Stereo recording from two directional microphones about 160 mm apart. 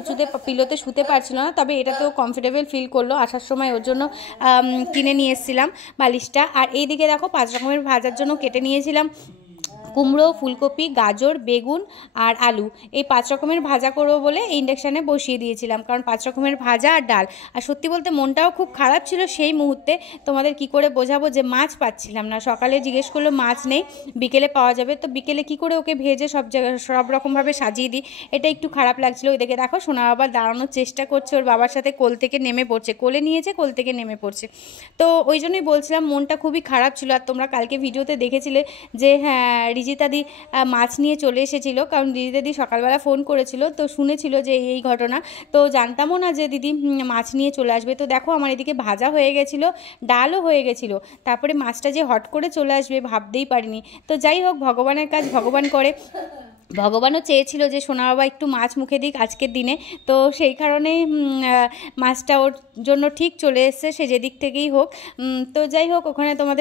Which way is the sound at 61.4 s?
45° left (ahead or behind).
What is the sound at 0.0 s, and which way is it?
A woman's voice, 35° left (ahead or behind).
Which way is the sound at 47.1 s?
50° left (ahead or behind).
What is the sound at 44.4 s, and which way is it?
A woman's voice, 45° left (ahead or behind).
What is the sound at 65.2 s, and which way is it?
A woman's voice, 30° left (ahead or behind).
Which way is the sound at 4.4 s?
45° left (ahead or behind).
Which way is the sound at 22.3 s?
40° left (ahead or behind).